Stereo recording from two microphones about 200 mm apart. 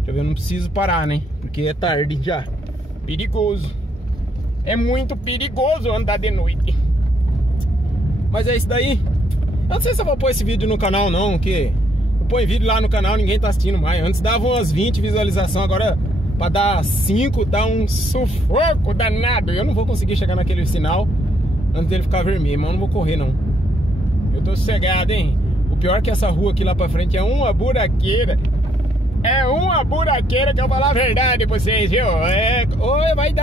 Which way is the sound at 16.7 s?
30° left (ahead or behind).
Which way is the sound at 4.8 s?
30° left (ahead or behind).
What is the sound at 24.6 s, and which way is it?
Speech, 25° left (ahead or behind).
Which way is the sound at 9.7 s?
25° left (ahead or behind).